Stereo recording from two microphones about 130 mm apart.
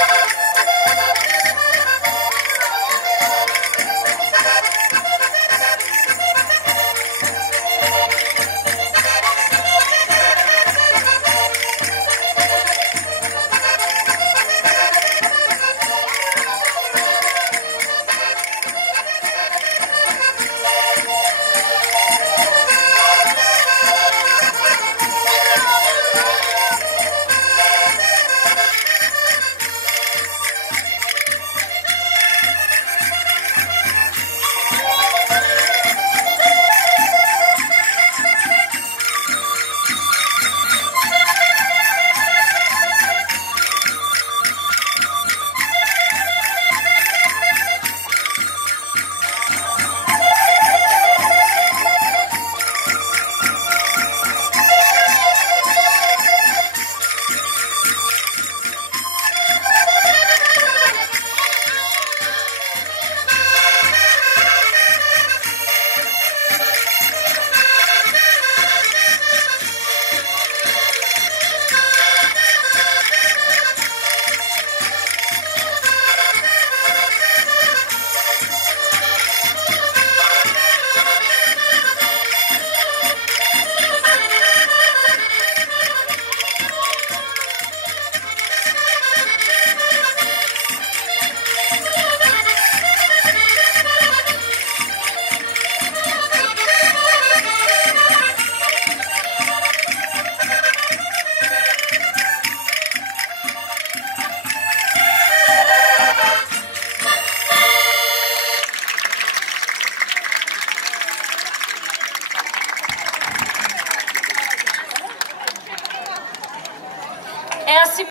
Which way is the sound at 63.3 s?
25° right (ahead or behind).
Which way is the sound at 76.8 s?
30° right (ahead or behind).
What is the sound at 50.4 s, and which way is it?
Music, 15° left (ahead or behind).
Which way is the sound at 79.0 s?
30° right (ahead or behind).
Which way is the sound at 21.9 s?
20° right (ahead or behind).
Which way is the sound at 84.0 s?
15° left (ahead or behind).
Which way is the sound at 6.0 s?
20° right (ahead or behind).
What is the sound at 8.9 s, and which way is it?
Music, 65° left (ahead or behind).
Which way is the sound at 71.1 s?
25° right (ahead or behind).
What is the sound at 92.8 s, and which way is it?
Music, 35° right (ahead or behind).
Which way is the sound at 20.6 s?
20° right (ahead or behind).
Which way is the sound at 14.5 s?
20° right (ahead or behind).